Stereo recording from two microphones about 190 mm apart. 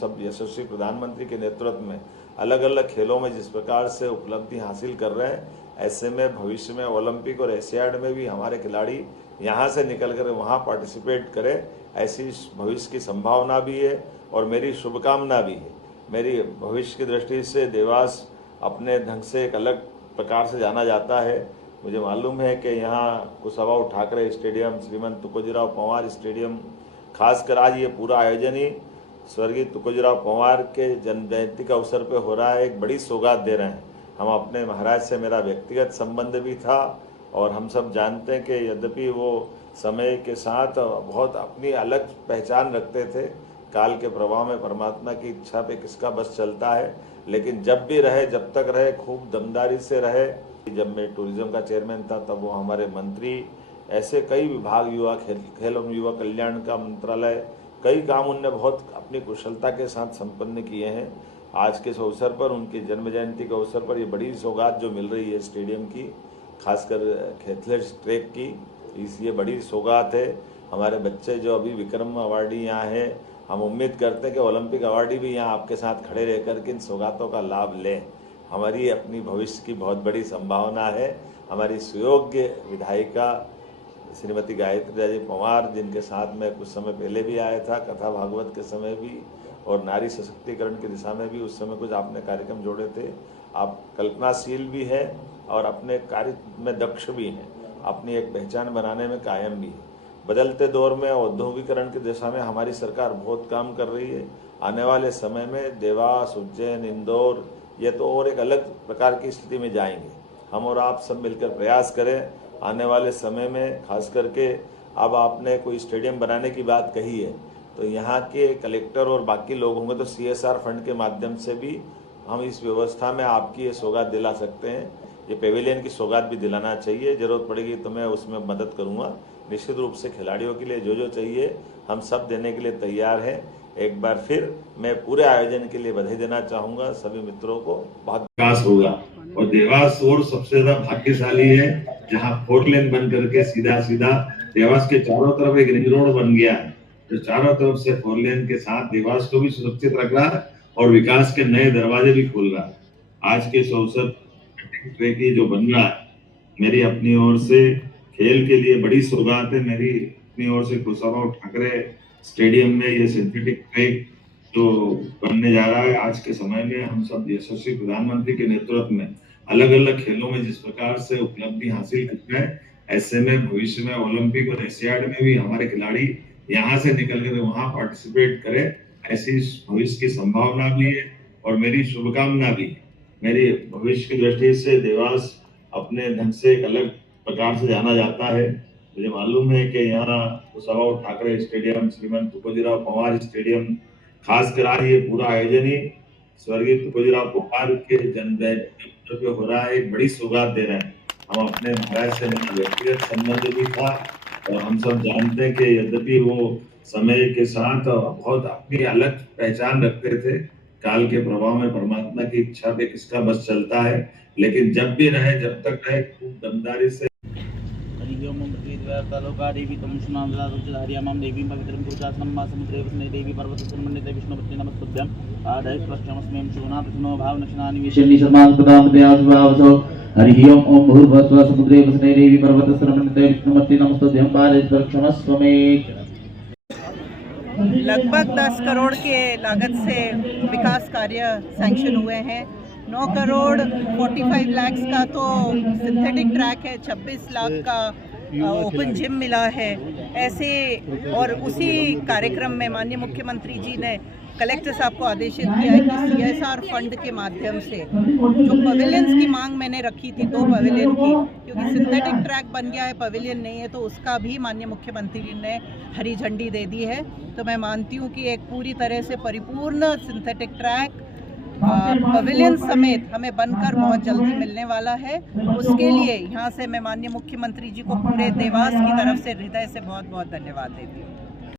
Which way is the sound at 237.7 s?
10° right (ahead or behind).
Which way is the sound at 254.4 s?
5° right (ahead or behind).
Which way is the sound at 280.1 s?
5° right (ahead or behind).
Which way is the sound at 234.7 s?
55° right (ahead or behind).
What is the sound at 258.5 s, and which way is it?
Speech, 10° right (ahead or behind).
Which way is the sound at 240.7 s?
10° right (ahead or behind).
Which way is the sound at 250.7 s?
10° right (ahead or behind).